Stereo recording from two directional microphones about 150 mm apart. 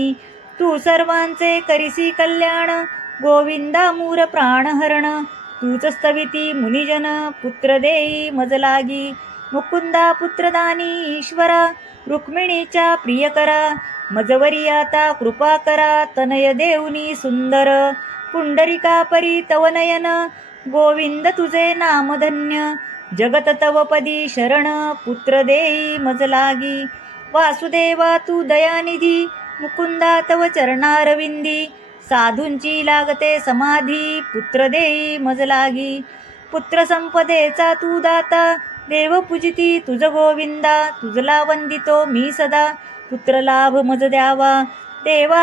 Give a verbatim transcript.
तू सर्वांचे करिसी कल्याण, गोविंदा मूर प्राणहरण. तूच स्तविती मुनिजन, पुत्र देई मज लागी. मुकुंदा पुत्रदानी ईश्वरा, रुक्मिणीच्या प्रियकरा. मजवरी आता कृपा करा, तनय देऊनी सुंदर. पुंडरिका परी तव नयन, गोविंद तुझे नाम धन्य. जगत तव पदी शरण, पुत्र देई मज लागी. वासुदेवा तू दयानिधी, मुकुंदा तव चरणारविंदी. साधूंची लागते समाधी, पुत्र देई मज लागी. पुत्र संपदेचा तू दाता, देव पूजिती तुझ गोविंदा. तुझला वंदितो मी सदा, पुत्र लाभ मज द्यावा देवा.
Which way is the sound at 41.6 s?
45° right (ahead or behind).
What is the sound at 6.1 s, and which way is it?
Music, 45° right (ahead or behind).